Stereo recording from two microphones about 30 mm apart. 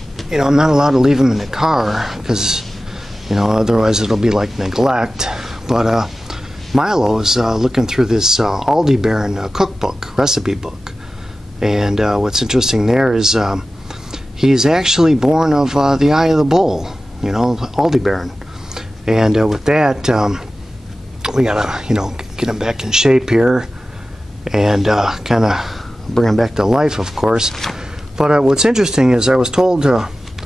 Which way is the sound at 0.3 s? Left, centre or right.
Right.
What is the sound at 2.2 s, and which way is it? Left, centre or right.
Speech, centre.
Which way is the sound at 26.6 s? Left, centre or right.
Right.